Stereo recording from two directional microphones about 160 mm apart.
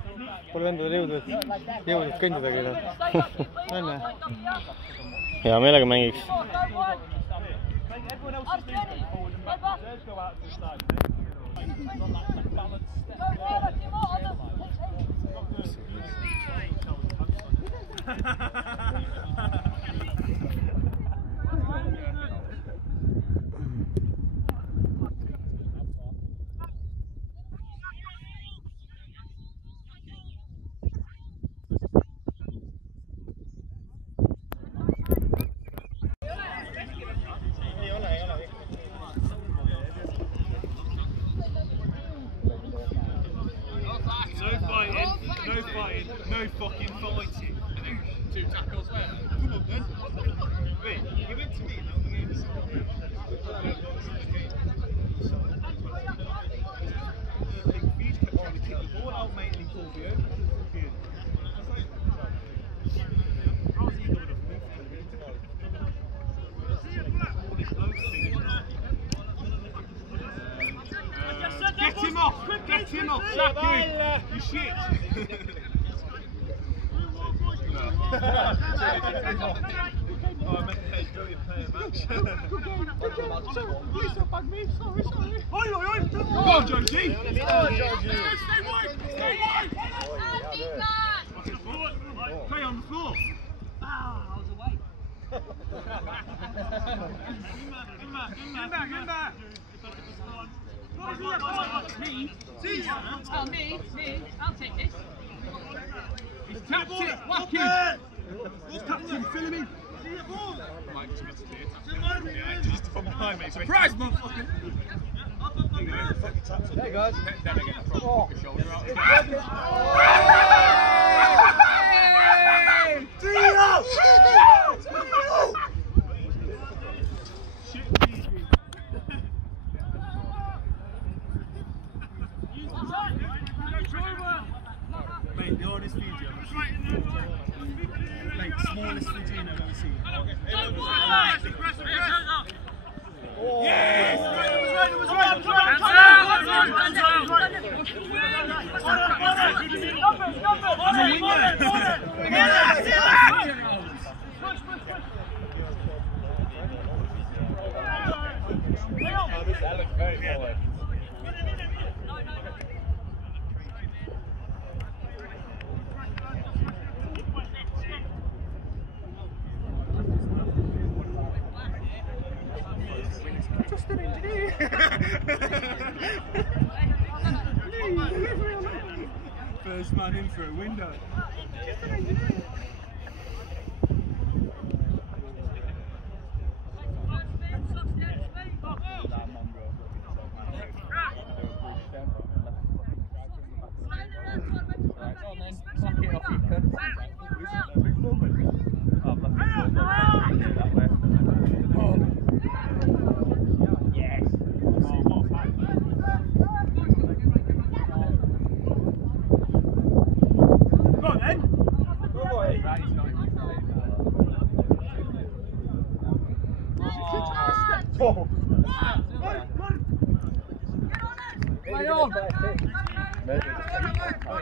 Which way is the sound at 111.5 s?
5° right (ahead or behind).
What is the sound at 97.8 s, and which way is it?
Vehicle, centre (ahead or behind).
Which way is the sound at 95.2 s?
35° right (ahead or behind).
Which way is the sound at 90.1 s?
35° left (ahead or behind).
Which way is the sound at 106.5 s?
35° left (ahead or behind).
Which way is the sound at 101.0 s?
10° right (ahead or behind).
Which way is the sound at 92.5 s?
35° left (ahead or behind).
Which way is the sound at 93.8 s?
15° right (ahead or behind).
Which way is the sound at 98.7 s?
20° right (ahead or behind).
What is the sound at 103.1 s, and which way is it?
Speech, 30° left (ahead or behind).